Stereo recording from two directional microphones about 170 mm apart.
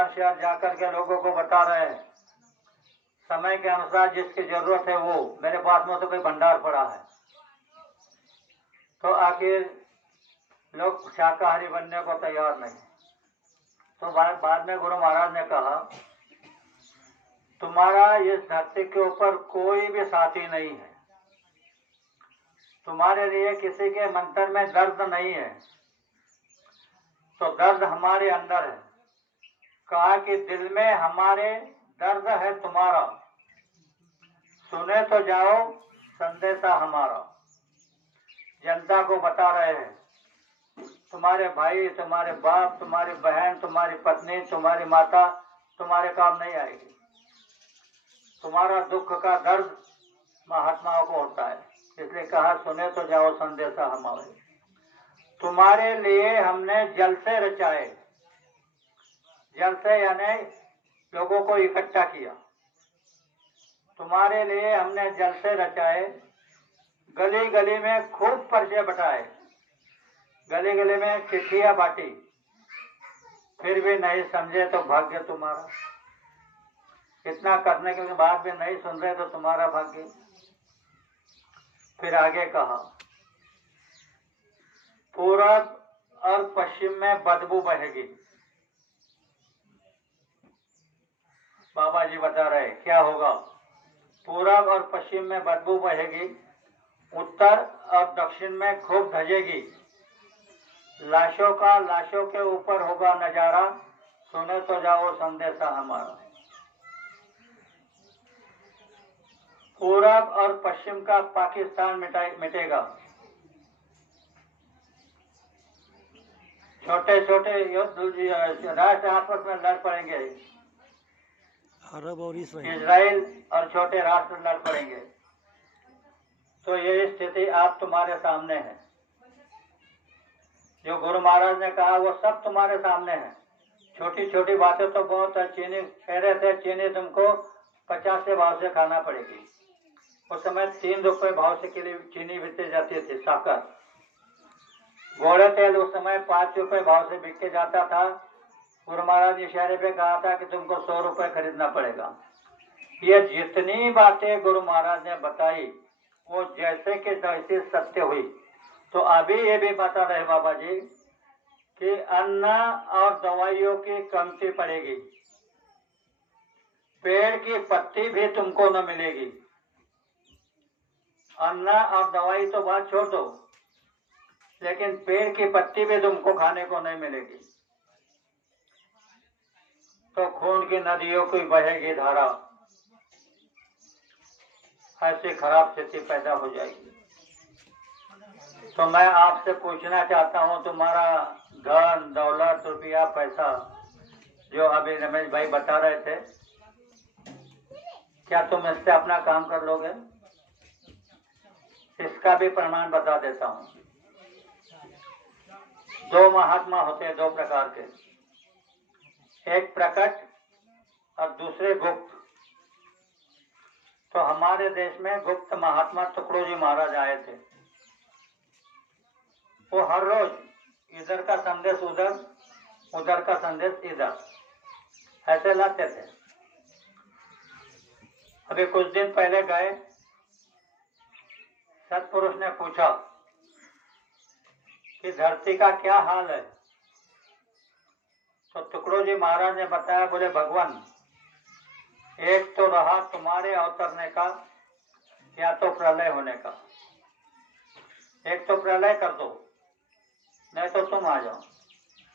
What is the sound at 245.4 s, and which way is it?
A man's voice, 25° right (ahead or behind).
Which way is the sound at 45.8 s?
20° right (ahead or behind).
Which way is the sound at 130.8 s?
25° right (ahead or behind).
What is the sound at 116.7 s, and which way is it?
A man's voice, 25° right (ahead or behind).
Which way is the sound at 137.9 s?
25° right (ahead or behind).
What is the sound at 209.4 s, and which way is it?
A man's voice, 25° right (ahead or behind).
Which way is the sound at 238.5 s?
25° right (ahead or behind).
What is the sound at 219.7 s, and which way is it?
A man's voice, 20° right (ahead or behind).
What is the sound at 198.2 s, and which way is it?
A man's voice, 25° right (ahead or behind).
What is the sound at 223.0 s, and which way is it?
A man's voice, 25° right (ahead or behind).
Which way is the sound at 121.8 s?
5° right (ahead or behind).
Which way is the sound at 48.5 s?
20° right (ahead or behind).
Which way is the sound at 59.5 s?
20° right (ahead or behind).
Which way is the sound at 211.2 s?
25° right (ahead or behind).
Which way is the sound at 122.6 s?
25° right (ahead or behind).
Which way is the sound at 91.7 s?
25° right (ahead or behind).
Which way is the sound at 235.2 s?
25° right (ahead or behind).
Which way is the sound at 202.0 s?
25° right (ahead or behind).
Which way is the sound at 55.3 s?
20° right (ahead or behind).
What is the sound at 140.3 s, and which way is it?
A man's voice, 30° right (ahead or behind).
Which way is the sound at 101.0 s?
25° right (ahead or behind).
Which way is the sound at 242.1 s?
25° right (ahead or behind).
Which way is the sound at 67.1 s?
20° right (ahead or behind).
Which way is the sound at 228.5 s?
25° right (ahead or behind).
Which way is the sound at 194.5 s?
25° right (ahead or behind).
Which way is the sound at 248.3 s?
25° right (ahead or behind).